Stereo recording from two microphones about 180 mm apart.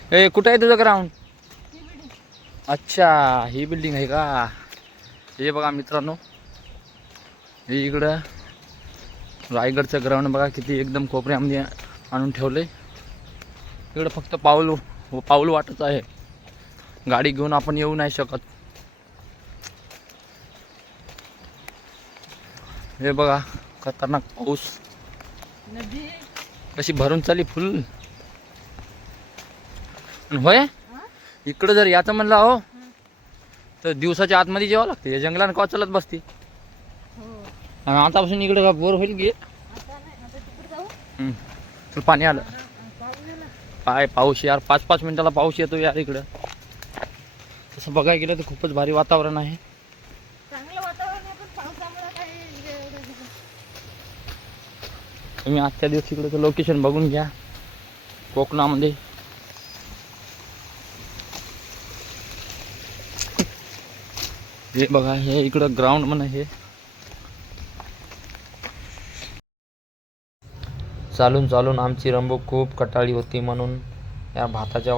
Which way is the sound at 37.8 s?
40° right (ahead or behind).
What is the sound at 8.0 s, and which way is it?
Speech, 5° right (ahead or behind).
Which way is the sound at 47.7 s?
45° right (ahead or behind).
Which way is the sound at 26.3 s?
5° right (ahead or behind).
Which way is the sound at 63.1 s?
55° right (ahead or behind).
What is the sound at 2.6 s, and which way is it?
Speech, 10° right (ahead or behind).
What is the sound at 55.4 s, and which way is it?
Speech, 30° right (ahead or behind).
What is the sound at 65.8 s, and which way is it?
Speech, 30° right (ahead or behind).